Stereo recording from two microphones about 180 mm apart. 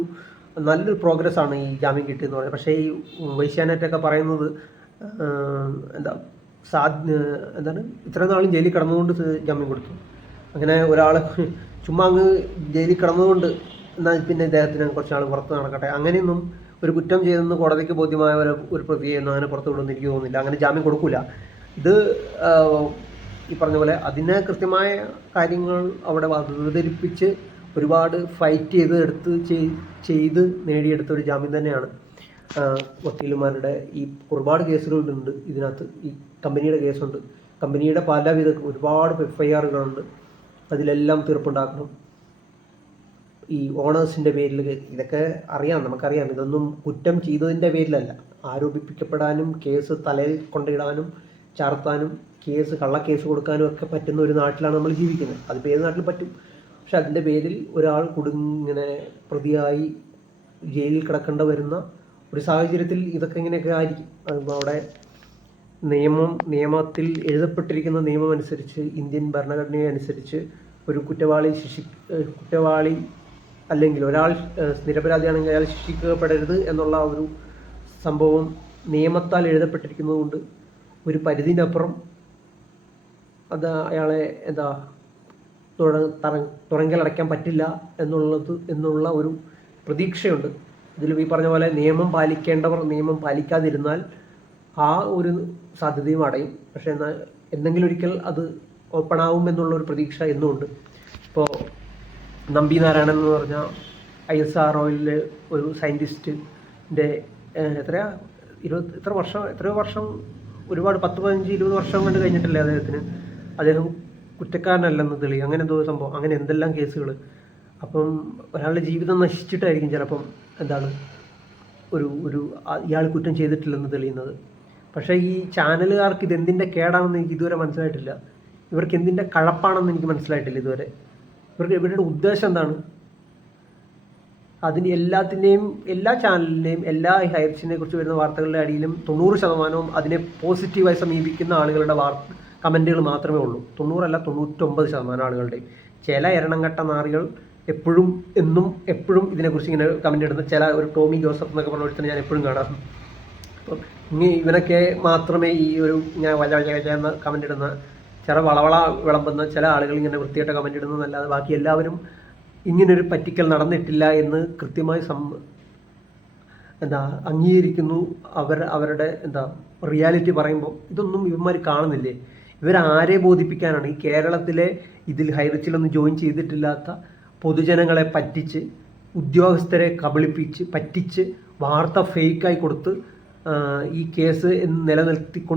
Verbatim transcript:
നല്ലൊരു പ്രോഗ്രസ് ആണ് ഈ ജാമ്യം കിട്ടിയെന്ന് പറയുന്നത്. പക്ഷേ ഈ വൈശ്യാനെറ്റൊക്കെ പറയുന്നത് എന്താ സാധ്യ എന്താണ് ഇത്ര നാളും ജയിലിൽ കിടന്നുകൊണ്ട് ജാമ്യം കൊടുത്തു. അങ്ങനെ ഒരാൾ ചുമ്മാ അങ്ങ് ജയിലിൽ കിടന്നുകൊണ്ട് എന്നാൽ പിന്നെ ഇദ്ദേഹത്തിന് കുറച്ച് നാൾ പുറത്ത് നടക്കട്ടെ, അങ്ങനെയൊന്നും ഒരു കുറ്റം ചെയ്തെന്ന് കോടതിക്ക് ബോധ്യമായ ഒരു ഒരു പ്രതിയെയൊന്നും അങ്ങനെ പുറത്ത് വിടുമെന്ന് എനിക്ക് തോന്നുന്നില്ല. അങ്ങനെ ജാമ്യം കൊടുക്കില്ല. ഇത് ഈ പറഞ്ഞ പോലെ അതിന് കൃത്യമായ കാര്യങ്ങൾ അവിടെ അവതരിപ്പിച്ച് ഒരുപാട് ഫൈറ്റ് ചെയ്ത് എടുത്ത് ചെയ്ത് നേടിയെടുത്ത ഒരു ജാമ്യം തന്നെയാണ്. വക്കീലുമാരുടെ ഈ ഒരുപാട് കേസുകളുണ്ട് ഇതിനകത്ത്. ഈ കമ്പനിയുടെ കേസുണ്ട്, കമ്പനിയുടെ പലവിധ ഒരുപാട് എഫ് ഐ ആറുകളുണ്ട്. അതിലെല്ലാം തീർപ്പുണ്ടാക്കണം. ഈ ഓണേഴ്സിൻ്റെ പേരിൽ ഇതൊക്കെ അറിയാം, നമുക്കറിയാം. ഇതൊന്നും കുറ്റം ചെയ്തതിൻ്റെ പേരിലല്ല, ആരോപിപ്പിക്കപ്പെടാനും കേസ് തലയിൽ കൊണ്ടിടാനും ചാർത്താനും കേസ് കള്ളക്കേസ് കൊടുക്കാനും ഒക്കെ പറ്റുന്ന ഒരു നാട്ടിലാണ് നമ്മൾ ജീവിക്കുന്നത്. അതിപ്പോൾ ഏത് നാട്ടിൽ പറ്റും. പക്ഷെ അതിൻ്റെ പേരിൽ ഒരാൾ കുടുങ്ങിങ്ങനെ പ്രതിയായി ജയിലിൽ കിടക്കേണ്ട വരുന്ന ഒരു സാഹചര്യത്തിൽ ഇതൊക്കെ ഇങ്ങനെയൊക്കെ ആയിരിക്കും. അതിപ്പോൾ അവിടെ നിയമം നിയമത്തിൽ എഴുതപ്പെട്ടിരിക്കുന്ന നിയമം അനുസരിച്ച്, ഇന്ത്യൻ ഭരണഘടനയെ അനുസരിച്ച് ഒരു കുറ്റവാളി ശിക്ഷി കുറ്റവാളി അല്ലെങ്കിൽ ഒരാൾ നിരപരാധിയാണെങ്കിൽ അയാൾ ശിക്ഷിക്കപ്പെടരുത് എന്നുള്ള ഒരു സംഭവം നിയമത്താൽ എഴുതപ്പെട്ടിരിക്കുന്നത് കൊണ്ട് ഒരു പരിധിനപ്പുറം അത് അയാളെ എന്താ തുറങ്കലടയ്ക്കാൻ പറ്റില്ല എന്നുള്ളത് എന്നുള്ള ഒരു പ്രതീക്ഷയുണ്ട്. ഇതിൽ ഈ പറഞ്ഞ പോലെ നിയമം പാലിക്കേണ്ടവർ നിയമം പാലിക്കാതിരുന്നാൽ ആ ഒരു സാധ്യതയും അടയും. പക്ഷേ എന്നാൽ എന്തെങ്കിലും ഒരിക്കൽ അത് ഓപ്പൺ ആവും എന്നുള്ളൊരു പ്രതീക്ഷ എന്നുമുണ്ട്. ഇപ്പോൾ നമ്പി നാരായണൻ എന്ന് പറഞ്ഞ ഐ എസ് ആർ ഒയിലെ ഒരു സയൻറ്റിസ്റ്റിൻ്റെ എത്രയാ ഇരുപത് എത്ര വർഷം എത്രയോ വർഷം ഒരുപാട് പത്ത് പതിനഞ്ച് ഇരുപത് വർഷം കൊണ്ട് കഴിഞ്ഞിട്ടില്ലേ അദ്ദേഹത്തിന് അദ്ദേഹം കുറ്റക്കാരനല്ലെന്ന് തെളി അങ്ങനെ എന്തോ സംഭവം, അങ്ങനെ എന്തെല്ലാം കേസുകൾ. അപ്പം ഒരാളുടെ ജീവിതം നശിച്ചിട്ടായിരിക്കും ചിലപ്പം എന്താണ് ഒരു ഒരു ഇയാൾ കുറ്റം ചെയ്തിട്ടില്ലെന്ന് തെളിയുന്നത്. പക്ഷേ ഈ ചാനലുകാർക്ക് ഇത് എന്തിൻ്റെ കേടാണെന്ന് എനിക്ക് ഇതുവരെ മനസ്സിലായിട്ടില്ല. ഇവർക്ക് എന്തിൻ്റെ കഴപ്പാണെന്ന് എനിക്ക് മനസ്സിലായിട്ടില്ല ഇതുവരെ. ഇവർക്ക് ഇവരുടെ ഉദ്ദേശം എന്താണ്? അതിന് എല്ലാത്തിൻ്റെയും എല്ലാ ചാനലിൻ്റെയും എല്ലാ ഹൈറ്റ്സിനെ കുറിച്ച് വരുന്ന വാർത്തകളുടെ അടിയിലും തൊണ്ണൂറ് ശതമാനവും അതിനെ പോസിറ്റീവായി സമീപിക്കുന്ന ആളുകളുടെ വാർത്ത കമൻറ്റുകൾ മാത്രമേ ഉള്ളൂ. തൊണ്ണൂറല്ല തൊണ്ണൂറ്റൊമ്പത് ശതമാനം ആളുകളുടെയും. ചില എരണംകെട്ട നാറികൾ എപ്പോഴും എന്നും എപ്പോഴും ഇതിനെക്കുറിച്ച് ഇങ്ങനെ കമൻ്റ് ഇടുന്ന ചില ഒരു ടോമി ജോസഫ് എന്നൊക്കെ പറഞ്ഞ ഒരുത്തന്നെ ഞാൻ എപ്പോഴും കാണാം. അപ്പം ഇനി ഇവനൊക്കെ മാത്രമേ ഈ ഒരു ഇങ്ങനെ വല വല വല എന്ന കമൻ്റ് ഇടുന്ന ചില വളവള വിളമ്പുന്ന ചില ആളുകൾ ഇങ്ങനെ വൃത്തിയായിട്ട് കമൻ്റ് ഇടുന്നതല്ലാതെ ബാക്കി എല്ലാവരും ഇങ്ങനൊരു പറ്റിക്കൽ നടന്നിട്ടില്ല എന്ന് കൃത്യമായി സം എന്താ അംഗീകരിക്കുന്നു. അവർ അവരുടെ എന്താ റിയാലിറ്റി പറയുമ്പോൾ ഇതൊന്നും ഇവന്മാർ കാണുന്നില്ലേ? ഇവരാരെ ബോധിപ്പിക്കാനാണ്? ഈ കേരളത്തിലെ ഇതിൽ ഹൈറിച്ചിലൊന്നും ജോയിൻ ചെയ്തിട്ടില്ലാത്ത പൊതുജനങ്ങളെ പറ്റിച്ച്, ഉദ്യോഗസ്ഥരെ കബളിപ്പിച്ച് പറ്റിച്ച് വാർത്ത ഫേക്കായി കൊടുത്ത് ഈ കേസ് നിലനിർത്തിക്കൊണ്ട്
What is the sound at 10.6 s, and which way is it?
A man's voice, 15° right (ahead or behind).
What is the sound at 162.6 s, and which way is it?
Speech, 15° right (ahead or behind).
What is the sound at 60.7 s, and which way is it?
Speech, 25° right (ahead or behind).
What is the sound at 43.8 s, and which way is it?
A man's voice, 20° right (ahead or behind).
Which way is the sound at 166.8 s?
10° right (ahead or behind).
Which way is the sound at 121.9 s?
5° right (ahead or behind).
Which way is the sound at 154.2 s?
15° right (ahead or behind).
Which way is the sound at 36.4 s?
20° right (ahead or behind).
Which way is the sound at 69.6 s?
15° right (ahead or behind).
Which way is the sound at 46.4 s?
20° right (ahead or behind).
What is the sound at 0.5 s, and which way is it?
A man's voice, 15° right (ahead or behind).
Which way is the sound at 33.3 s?
25° right (ahead or behind).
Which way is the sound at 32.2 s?
10° right (ahead or behind).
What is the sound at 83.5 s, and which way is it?
Speech, 10° right (ahead or behind).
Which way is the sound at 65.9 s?
10° right (ahead or behind).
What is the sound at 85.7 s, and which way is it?
Speech, 15° right (ahead or behind).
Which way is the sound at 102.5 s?
10° right (ahead or behind).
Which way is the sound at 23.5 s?
20° right (ahead or behind).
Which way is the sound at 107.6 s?
10° right (ahead or behind).